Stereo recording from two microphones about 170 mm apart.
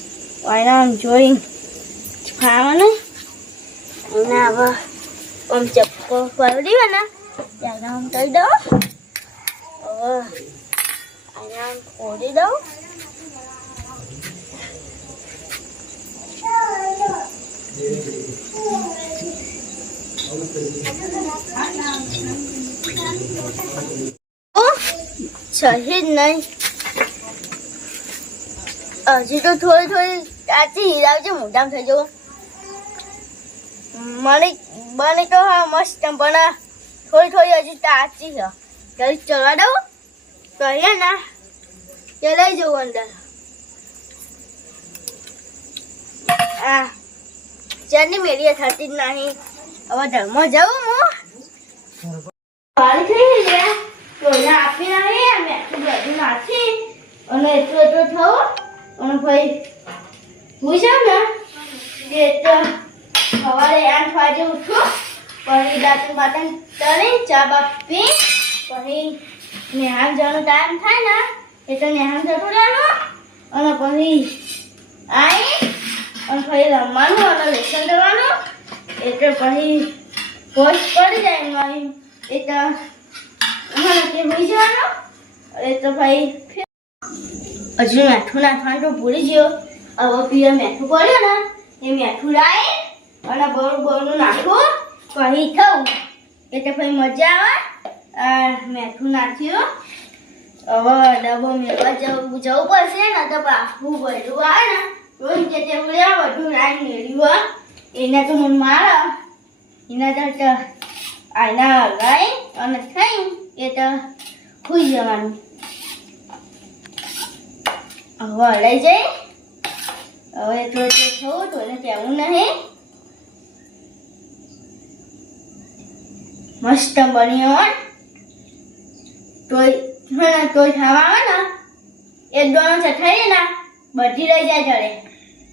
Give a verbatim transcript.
વાયના આમ જોઈ ખાવા ને અને હવે આમ ચપ્પો પડી હોય ને ત્યારે આમ કરી દઉં હવે આને આમ ખોડી દઉં સહી નહીં હજી તો થોડી થોડી કાચી હીરાવજે મોઢામાં થઈ જવું મને બને તો હા મસ્ત પણ થોડી થોડી હજી કાચી છે ત્યારે ચડવા દઉં કહીએ ને તે લઈ જવું અંદર આ ચારની મેળીએ થતી જ નહીં હવે ધર્મ જવું હું થઈ ગયા કોઈને આપી નહીં અમે બધું નાખી અને એટલું એટલું થવું અને ભાઈ હું જાઉં ને તે તો સવારે આઠ વાગે ઉઠું પછી દાંતણ બાતણ તળી ચા બા પી પછી નેહાન જવાનો ટાઈમ થાય ને એટલે નેહાન જતું રહેવાનું અને પછી આવી અને પછી રમવાનું અને લેસન કરવાનું એટલે પછી પોસ્ટ પડી જાય મારી એટલે મને કે ભૂલી જવાનો એટલે ભાઈ હજુ મેઠું નાખવાનું તો ભૂલી ગયો હવે પીએ મેઠું પડ્યું ને એ મેઠું લાવી અને બળ બળનું નાખું પછી ખાવું એટલે પછી મજા આવે મેઠું નાખ્યું હવે ડબ્બો મેળવા જવું જવું પડશે ને તો પાછું બધું આવે ને રોજ કે તે બોલ્યા બધું લાઈન મેળવ્યું એને તો મને મારે એના તો આના હગાઈ અને ખાઈ એ તો ખુઈ જવાનું હવે હલાઈ જાય હવે થોડું થવું તો એને કહેવું નહીં મસ્ત બન્યો તોય તોય ખાવા આવે ને એક દોણો ચઠાઈએ ને બધી લઈ જાય ઘરે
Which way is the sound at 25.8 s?
5° left (ahead or behind).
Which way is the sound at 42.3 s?
15° left (ahead or behind).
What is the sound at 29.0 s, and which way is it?
A child's voice, 15° left (ahead or behind).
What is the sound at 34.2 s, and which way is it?
A child's voice, 15° left (ahead or behind).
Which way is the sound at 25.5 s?
25° left (ahead or behind).